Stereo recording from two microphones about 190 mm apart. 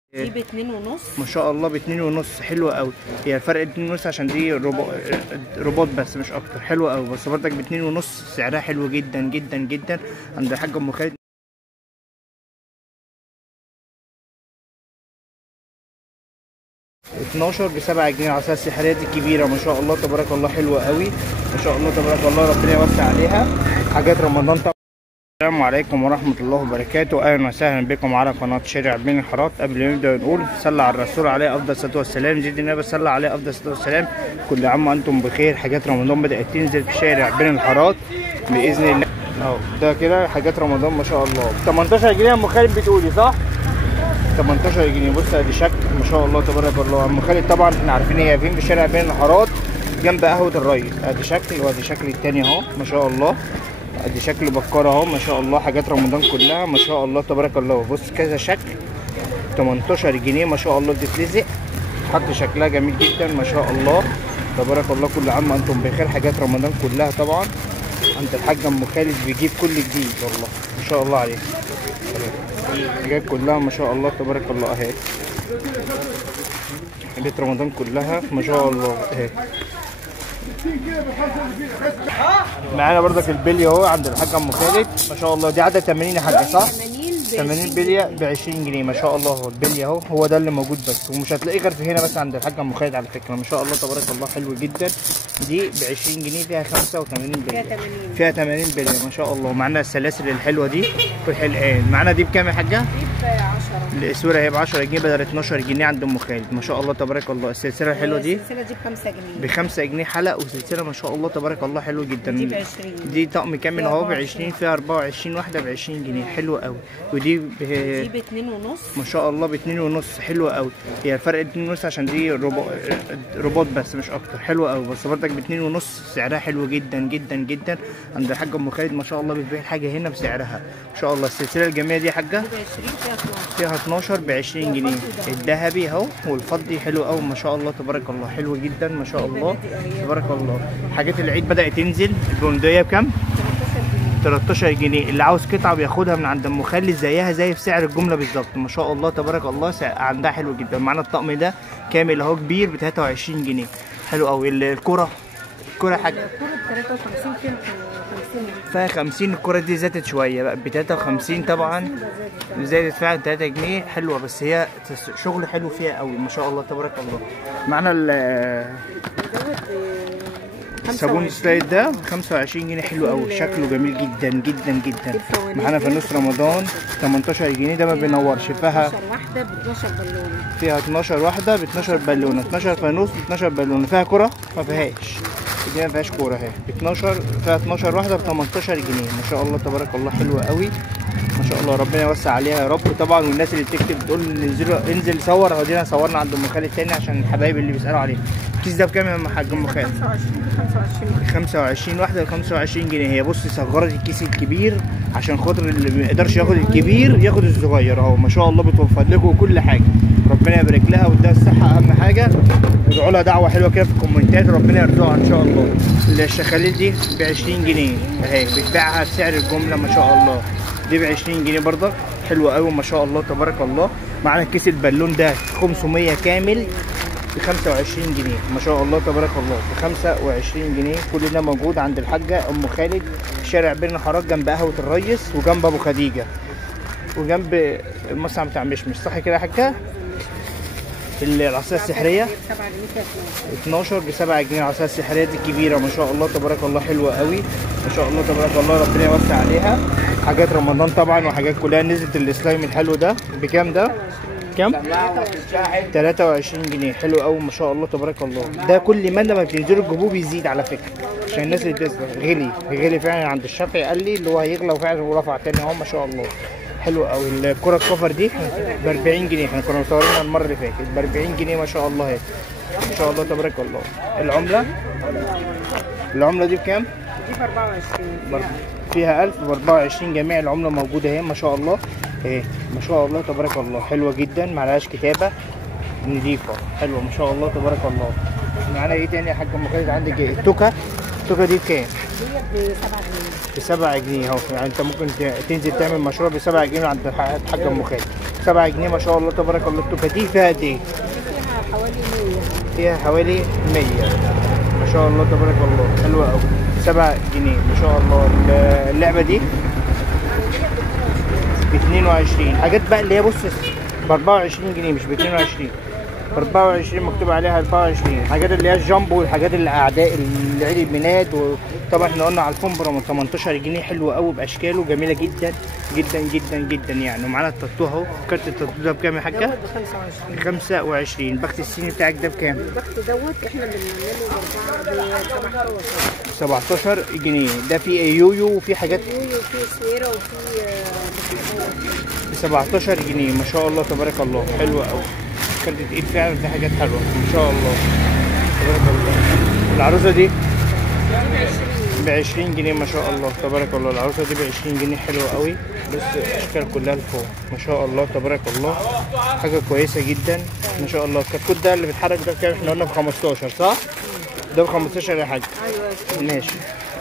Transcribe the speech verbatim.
دي باتنين ونص ما شاء الله، باتنين ونص حلوه قوي. هي الفرق اتنين ونص عشان دي رباط بس مش اكتر. حلوه قوي بس برضك باتنين ونص سعرها حلو جدا جدا جدا عند الحاجه ام خالد. اتناشر بسبعة جنيه. العصايه السحريه دي كبيره ما شاء الله تبارك الله، حلوه قوي ما شاء الله تبارك الله، ربنا يوسع عليها. حاجات رمضان طبعا. السلام عليكم ورحمة الله وبركاته، أهلا وسهلا بكم على قناة شارع بين الحارات. قبل ما نبدأ نقول صلى على الرسول عليه أفضل الصلاة والسلام، زيد النبي صلى عليه أفضل الصلاة والسلام. كل عام وأنتم بخير. حاجات رمضان بدأت تنزل في شارع بين الحارات بإذن الله. أهو ده كده حاجات رمضان ما شاء الله ب تمنتاشر جنيه يا أم خالد بتقولي صح؟ تمنتاشر جنيه. بص أدي شكل ما شاء الله تبارك الله. أم خالد طبعا إحنا عارفين هي فين، في شارع بين الحارات جنب قهوة الريس. أدي شكل وأدي شكل التاني أهو ما شاء الله. ادي شكل بكاره اهو ما شاء الله. حاجات رمضان كلها ما شاء الله تبارك الله. بص كذا شكل تمنتاشر جنيه ما شاء الله بتتلزق، حط شكلها جميل جدا ما شاء الله تبارك الله. كل عام وانتم بخير. حاجات رمضان كلها طبعا عند الحاجه ام خالد بيجيب كل جديد والله ما شاء الله عليه. حاجات كلها ما شاء الله تبارك الله اهي. حاجات رمضان كلها ما شاء الله اهي. معانا برضك البليه اهو عند الحاجه ام خالد ما شاء الله. دي عدد تمانين يا حاجه صح؟ تمانين بليه ب عشرين جنيه ما شاء الله. البليه اهو هو ده اللي موجود بس، ومش هتلاقيه غير في هنا بس عند الحاجه ام خالد على فكره ما شاء الله تبارك الله. حلو جدا. دي ب عشرين جنيه فيها خمسة وتمانين بليه، فيها تمانين بليه ما شاء الله. معانا السلاسل الحلوه دي في الحلقان. معانا دي بكام يا حاجه؟ دي ب عشرة. الاسوره هي ب عشرة جنيه بدل اتناشر جنيه عند ام خالد ما شاء الله تبارك الله. السلسله الحلوه دي السلسله دي ب خمسة جنيه، ب خمسة جنيه حلق وسلسله ما شاء الله تبارك الله حلو جدا. دي ب عشرين. دي طقم كامل اهو ب عشرين، فيها اربعة وعشرين واحده ب عشرين جنيه حلوه قوي. ودي ب دي باتنين ونص ما شاء الله، باتنين ونص حلوه قوي. هي الفرق اتنين ونص عشان دي رباط بس مش اكتر. حلوه قوي بس برضك باتنين ونص سعرها حلو جدا جدا جدا عند الحاجه ام خالد ما شاء الله. بتبيع الحاجه هنا بسعرها ما شاء الله. السلسله الجميله دي يا حاجه فيها اتناشر ب عشرين جنيه. الذهبي اهو والفضي حلو قوي ما شاء الله تبارك الله، حلو جدا ما شاء الله تبارك الله. حاجات العيد بدات تنزل. البندقيه بكام؟ تلتاشر جنيه. اللي عاوز قطعه بياخدها من عند ام خالد زيها زي في سعر الجمله بالظبط ما شاء الله تبارك الله. عندها حلو جدا. معانا الطقم ده كامل اهو كبير ب تلاتة وعشرين جنيه حلو قوي. الكره الكره حاجه الكره ب تلاتة وخمسين فيها خمسين. الكره دي زادت شويه بقى ب تلاتة وخمسين طبعا، زادت فعلا تلاتة جنيه حلوه بس هي شغل حلو فيها قوي ما شاء الله تبارك الله. معانا ال صابون سلايد ده خمسة وعشرين جنيه حلو قوي، شكله جميل جدا جدا جدا. معانا فانوس رمضان تمنتاشر جنيه، ده ما بينورش. فيها واحده ب اتناشر بالونه، فيها اتناشر واحده ب اتناشر بالونه، اتناشر فانوس ب اتناشر بالونه. فيها كره ما فيهاش دي ما فيهاش كوره اهي ب اتناشر، فيها اتناشر واحده ب تمنتاشر جنيه. ما شاء الله تبارك الله حلوه قوي ما شاء الله، ربنا يوسع عليها يا رب. طبعا والناس اللي بتكتب بتقول انزل انزل صور، اهو صورنا عند ام خالد تاني عشان الحبايب اللي بيسالوا عليها. الكيس ده بكام يا ام حاج ام خالد؟ خمسة وعشرين خمسة وعشرين واحده ب خمسة وعشرين جنيه. هي بصي صغرت الكيس الكبير عشان خاطر اللي ما يقدرش ياخد الكبير ياخد الصغير اهو. ما شاء الله بتوفر لكم كل حاجه، ربنا يبارك لها واديها الصحه اهم حاجه. ادعوا لها دعوه حلوه كده في الكومنتات، ربنا يرزقها ان شاء الله. الشخاليل دي ب عشرين جنيه اهي، بتبيعها بسعر الجمله ما شاء الله. دي ب عشرين جنيه برضك حلوه قوي ما شاء الله تبارك الله. معانا كيس البالون ده خمسمية كامل ب خمسة وعشرين جنيه ما شاء الله تبارك الله، ب خمسة وعشرين جنيه. كل ده موجود عند الحاجه ام خالد في شارع بين حارات جنب قهوه الريس وجنب ابو خديجه وجنب المصنع بتاع مشمش، صح كده يا حاجه؟ العصايه السحريه اتناشر ب سبعة جنيه. العصايه السحريه دي كبيره ما شاء الله تبارك الله حلوه قوي ما شاء الله تبارك الله، ربنا يوسع عليها. حاجات رمضان طبعا وحاجات كلها نزلت. السلايم الحلو ده بكام ده؟ كام؟ تلاتة وعشرين جنيه. حلو قوي ما شاء الله تبارك الله. ده كل ما لما بتنزلوا تجيبوه بيزيد على فكره عشان الناس اللي بتسال. غلي غلي فعلا عند الشافعي، قال لي اللي هو هيغلى وفعلا ورفع تاني اهو ما شاء الله. حلو قوي. الكره الكفر دي ب أربعين جنيه، احنا كنا مصورينها المره اللي فاتت ب أربعين جنيه ما شاء الله اهي ما شاء الله تبارك الله. العمله العمله دي بكام؟ دي ب أربعة وعشرين فيها ألف ب أربعة وعشرين. جميع العمله موجوده اهي ما شاء الله اهي ما شاء الله تبارك الله. حلوه جدا معلهاش كتابه، نضيفه حلوه ما شاء الله تبارك الله. معانا ايه تاني يا حاجه ام خالد؟ عندك ايه؟ التوكه التوكه دي بكام؟ دي ب سبعة جنيه اهو. يعني انت ممكن تنزل تعمل مشروع ب سبعة جنيه عند الحاجه ام خالد. سبعة جنيه ما شاء الله تبارك الله. التوكه دي فيها قد ايه؟ فيها حوالي مية فيها حوالي مية ما شاء الله تبارك الله. حلوه قوي سبعة جنيه ما شاء الله. اللعبه دي ب اتنين وعشرين. حاجات بقى اللي هي بص ب أربعة وعشرين جنيه مش ب اتنين وعشرين، ب أربعة وعشرين مكتوب عليها أربعة وعشرين. حاجات اللي هي الجامبو والحاجات اللي اعداء العيد الميلاد. وطبعا احنا قلنا على الفومبرا من تمنتاشر جنيه. حلو قوي باشكاله جميله جدا جدا جدا جدا يعني. ومعانا التاتو اهو. كارت التاتو ده بكام يا حاجه؟ ب خمسة وعشرين. البخت الصيني بتاعك ده بكام؟ البخت دوت احنا بنعمله ب سبعتاشر جنيه. ده في يويو وفي حاجات يويو وفي سيره وفي ب سبعتاشر جنيه ما شاء الله تبارك الله. حلو قوي كارت ايد فعلا في حاجات حلوه ما شاء الله تبارك الله. العروسه دي ب عشرين جنيه ما شاء الله تبارك الله. العروسه دي ب عشرين جنيه حلوه قوي. بص الاشكال كلها لفوق ما شاء الله تبارك الله. حاجه كويسه جدا ما شاء الله. الكتكوت ده اللي بيتحرك ده كام؟ احنا قلنا ب خمستاشر صح؟ ده ب خمستاشر يا حاج. ايوه ماشي.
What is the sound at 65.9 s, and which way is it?
Speech, 5° left (ahead or behind).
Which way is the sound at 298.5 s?
Centre (ahead or behind).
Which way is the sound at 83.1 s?
15° left (ahead or behind).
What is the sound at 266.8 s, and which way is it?
Speech, 5° left (ahead or behind).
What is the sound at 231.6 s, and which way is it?
Speech, centre (ahead or behind).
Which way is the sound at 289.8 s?
20° left (ahead or behind).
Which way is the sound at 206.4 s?
Centre (ahead or behind).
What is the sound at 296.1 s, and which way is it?
Speech, centre (ahead or behind).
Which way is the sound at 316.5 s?
5° right (ahead or behind).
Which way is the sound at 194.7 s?
10° left (ahead or behind).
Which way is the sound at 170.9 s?
Centre (ahead or behind).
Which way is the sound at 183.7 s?
5° left (ahead or behind).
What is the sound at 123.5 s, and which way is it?
Speech, 5° right (ahead or behind).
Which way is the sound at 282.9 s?
Centre (ahead or behind).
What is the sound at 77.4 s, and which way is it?
Speech, 10° left (ahead or behind).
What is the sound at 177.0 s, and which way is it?
Speech, 10° left (ahead or behind).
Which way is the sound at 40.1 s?
5° left (ahead or behind).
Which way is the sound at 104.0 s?
5° left (ahead or behind).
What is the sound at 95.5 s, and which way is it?
Speech, 5° left (ahead or behind).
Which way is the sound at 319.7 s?
10° left (ahead or behind).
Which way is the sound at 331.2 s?
10° left (ahead or behind).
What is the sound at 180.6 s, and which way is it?
Speech, 5° left (ahead or behind).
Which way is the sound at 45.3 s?
Centre (ahead or behind).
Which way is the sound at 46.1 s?
Centre (ahead or behind).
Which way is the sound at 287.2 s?
Centre (ahead or behind).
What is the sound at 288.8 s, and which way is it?
Speech, 10° left (ahead or behind).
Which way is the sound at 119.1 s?
Centre (ahead or behind).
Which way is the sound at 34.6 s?
10° left (ahead or behind).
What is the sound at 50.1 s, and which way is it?
Speech, 5° left (ahead or behind).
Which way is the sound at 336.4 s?
15° left (ahead or behind).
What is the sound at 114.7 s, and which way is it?
Speech, 5° left (ahead or behind).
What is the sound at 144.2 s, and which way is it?
Speech, centre (ahead or behind).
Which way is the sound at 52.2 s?
Centre (ahead or behind).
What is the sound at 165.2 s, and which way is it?
Speech, 20° left (ahead or behind).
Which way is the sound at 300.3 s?
Centre (ahead or behind).